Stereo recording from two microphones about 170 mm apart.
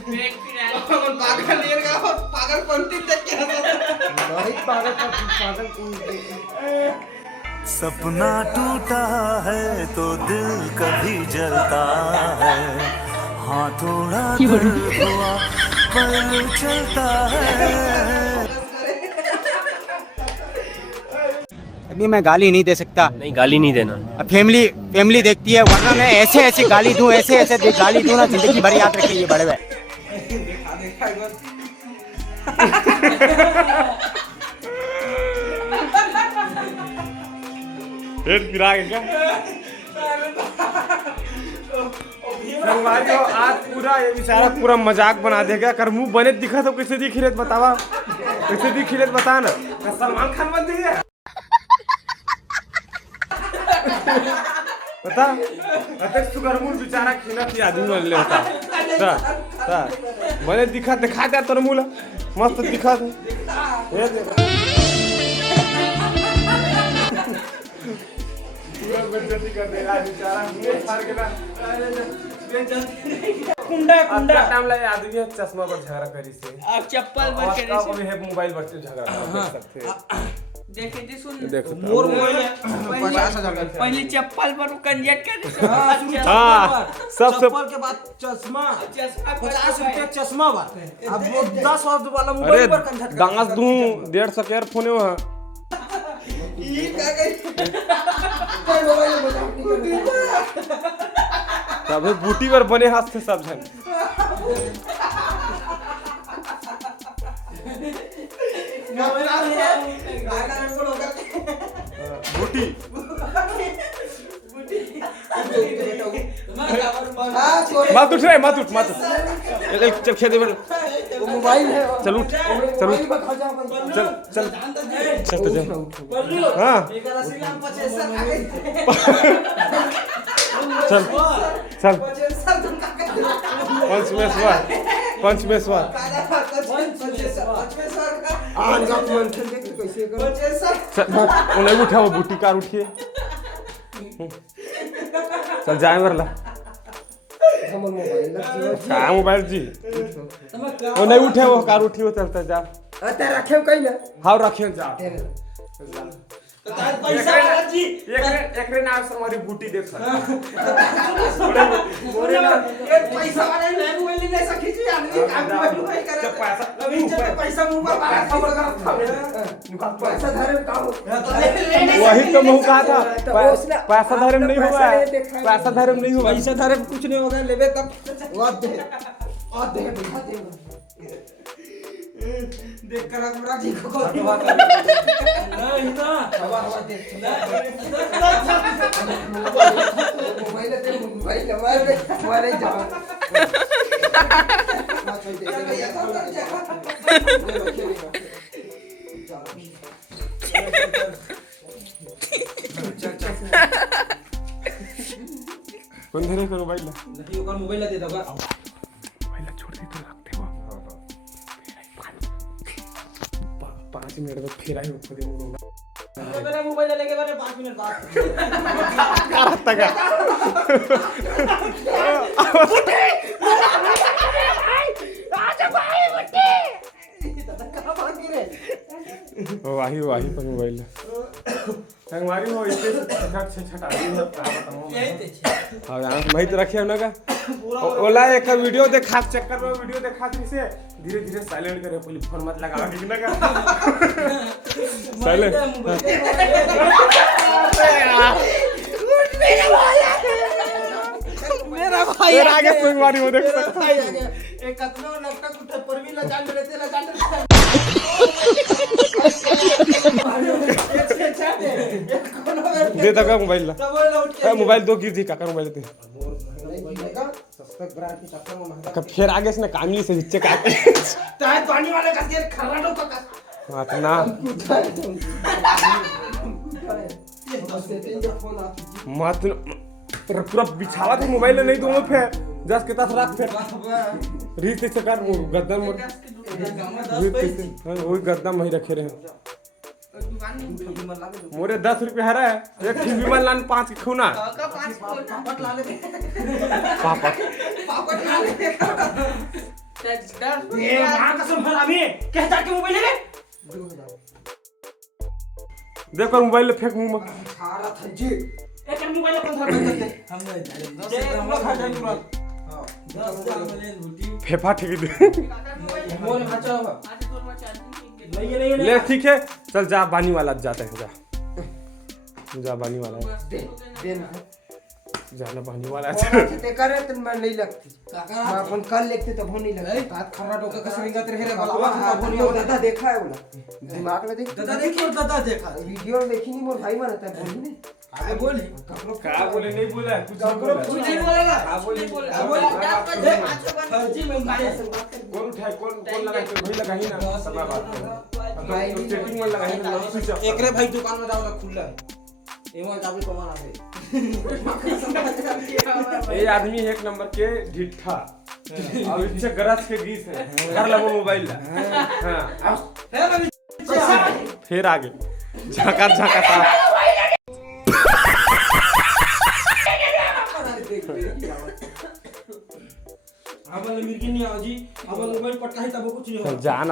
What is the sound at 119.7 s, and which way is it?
Speech, 55° left (ahead or behind).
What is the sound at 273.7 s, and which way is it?
Speech, 10° left (ahead or behind).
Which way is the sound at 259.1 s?
Centre (ahead or behind).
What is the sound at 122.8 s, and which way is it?
Speech, 10° left (ahead or behind).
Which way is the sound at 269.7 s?
40° left (ahead or behind).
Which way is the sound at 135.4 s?
20° left (ahead or behind).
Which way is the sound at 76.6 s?
60° left (ahead or behind).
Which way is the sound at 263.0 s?
15° left (ahead or behind).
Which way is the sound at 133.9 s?
Centre (ahead or behind).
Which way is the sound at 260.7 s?
15° left (ahead or behind).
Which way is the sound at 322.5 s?
Centre (ahead or behind).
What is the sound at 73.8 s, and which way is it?
Speech, 45° left (ahead or behind).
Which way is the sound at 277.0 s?
Centre (ahead or behind).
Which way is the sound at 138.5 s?
10° right (ahead or behind).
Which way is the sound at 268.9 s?
30° left (ahead or behind).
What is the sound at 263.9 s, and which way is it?
Speech, centre (ahead or behind).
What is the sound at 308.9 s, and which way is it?
Speech, centre (ahead or behind).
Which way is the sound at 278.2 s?
Centre (ahead or behind).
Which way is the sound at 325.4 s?
Centre (ahead or behind).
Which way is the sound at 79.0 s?
35° left (ahead or behind).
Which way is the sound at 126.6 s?
15° left (ahead or behind).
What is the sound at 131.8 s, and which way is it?
Speech, 10° left (ahead or behind).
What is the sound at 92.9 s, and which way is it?
A man's voice, 10° left (ahead or behind).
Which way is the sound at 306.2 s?
5° right (ahead or behind).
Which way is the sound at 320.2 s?
20° right (ahead or behind).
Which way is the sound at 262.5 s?
Centre (ahead or behind).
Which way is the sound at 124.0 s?
25° left (ahead or behind).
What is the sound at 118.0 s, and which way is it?
Speech, 5° left (ahead or behind).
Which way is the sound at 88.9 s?
75° right (ahead or behind).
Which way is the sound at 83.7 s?
35° right (ahead or behind).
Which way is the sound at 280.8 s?
15° right (ahead or behind).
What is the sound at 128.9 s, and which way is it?
Speech, 25° left (ahead or behind).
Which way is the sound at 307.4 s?
Centre (ahead or behind).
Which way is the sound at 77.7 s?
Centre (ahead or behind).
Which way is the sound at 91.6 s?
20° right (ahead or behind).